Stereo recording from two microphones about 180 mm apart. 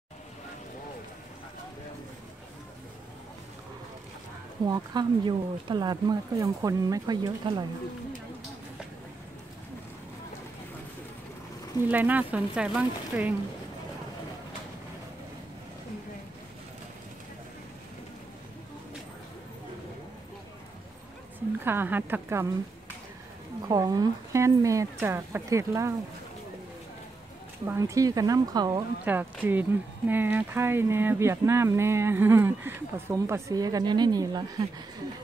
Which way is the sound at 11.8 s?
10° right (ahead or behind).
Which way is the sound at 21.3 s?
10° right (ahead or behind).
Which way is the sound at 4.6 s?
25° right (ahead or behind).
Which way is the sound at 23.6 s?
20° right (ahead or behind).